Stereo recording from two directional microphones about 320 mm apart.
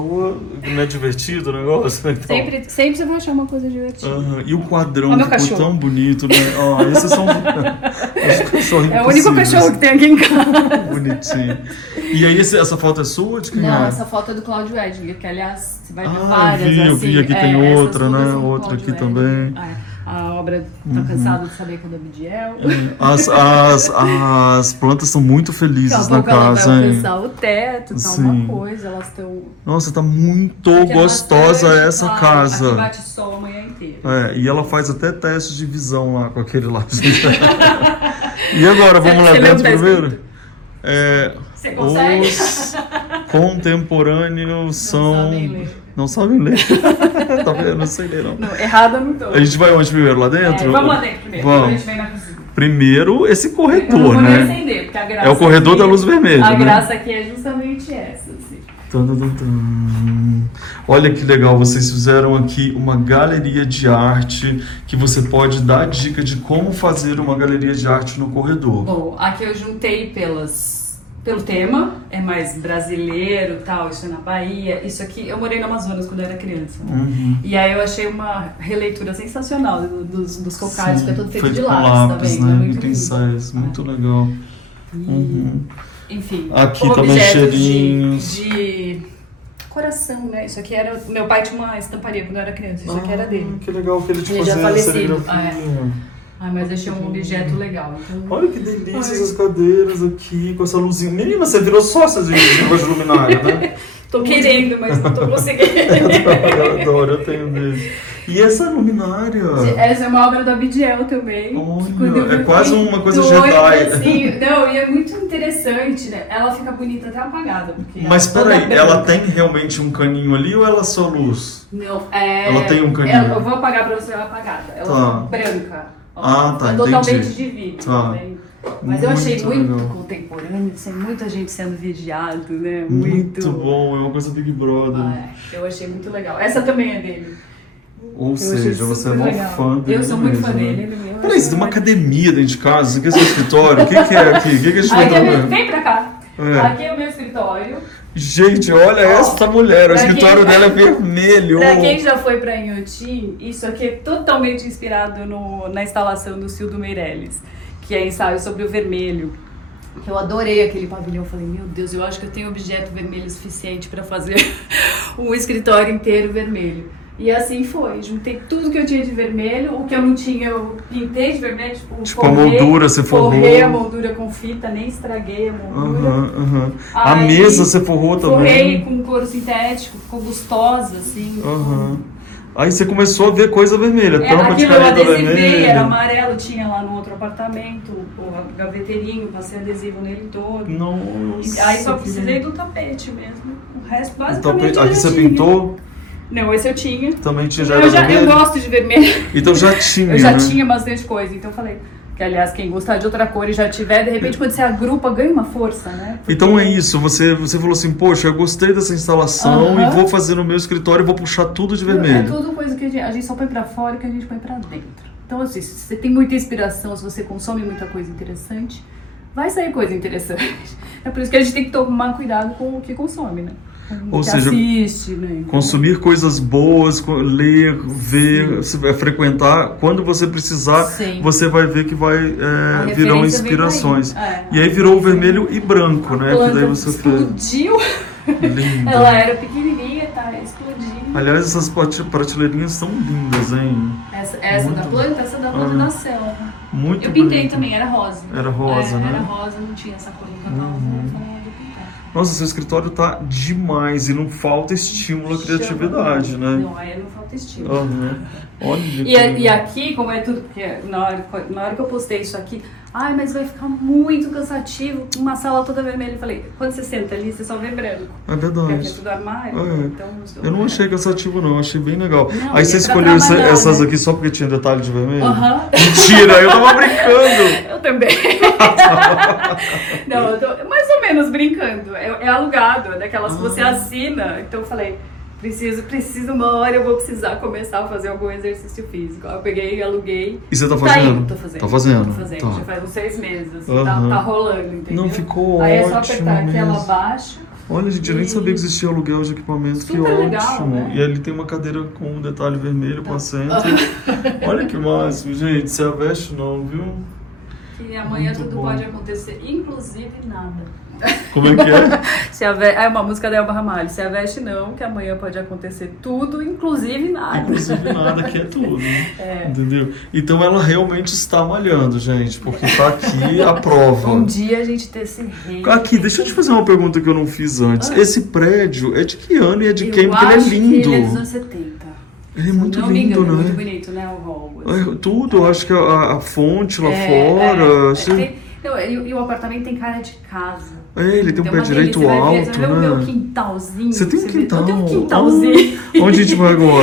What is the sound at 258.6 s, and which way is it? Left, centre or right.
Speech, centre.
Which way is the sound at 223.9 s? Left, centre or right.
Centre.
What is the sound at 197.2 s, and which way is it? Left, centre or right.
Speech, centre.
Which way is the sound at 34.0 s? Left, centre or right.
Centre.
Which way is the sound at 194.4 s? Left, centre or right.
Centre.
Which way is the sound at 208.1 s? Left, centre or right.
Centre.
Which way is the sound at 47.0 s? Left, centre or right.
Centre.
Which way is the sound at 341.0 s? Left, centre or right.
Centre.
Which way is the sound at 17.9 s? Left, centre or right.
Centre.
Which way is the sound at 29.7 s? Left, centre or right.
Centre.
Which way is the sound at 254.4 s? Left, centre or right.
Centre.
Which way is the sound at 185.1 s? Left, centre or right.
Centre.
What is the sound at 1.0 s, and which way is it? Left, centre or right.
A woman's voice, centre.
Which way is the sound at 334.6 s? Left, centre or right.
Centre.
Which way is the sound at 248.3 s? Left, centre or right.
Centre.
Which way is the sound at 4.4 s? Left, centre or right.
Centre.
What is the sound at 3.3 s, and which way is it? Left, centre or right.
A woman's voice, right.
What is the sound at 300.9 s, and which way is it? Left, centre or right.
A woman's voice, centre.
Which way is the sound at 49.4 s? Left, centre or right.
Centre.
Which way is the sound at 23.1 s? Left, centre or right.
Centre.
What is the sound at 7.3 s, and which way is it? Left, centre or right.
Speech, centre.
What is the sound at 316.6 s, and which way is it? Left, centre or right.
Speech, centre.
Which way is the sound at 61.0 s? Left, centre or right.
Centre.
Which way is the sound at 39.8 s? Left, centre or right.
Centre.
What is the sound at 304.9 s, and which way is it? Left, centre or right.
A woman's voice, centre.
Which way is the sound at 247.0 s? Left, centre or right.
Left.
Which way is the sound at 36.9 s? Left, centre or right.
Left.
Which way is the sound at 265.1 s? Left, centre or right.
Centre.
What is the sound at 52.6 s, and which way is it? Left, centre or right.
Speech, centre.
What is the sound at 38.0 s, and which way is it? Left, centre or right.
Chuckle, left.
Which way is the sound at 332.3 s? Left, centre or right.
Centre.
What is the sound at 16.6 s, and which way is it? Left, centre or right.
Speech, left.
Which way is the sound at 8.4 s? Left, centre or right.
Centre.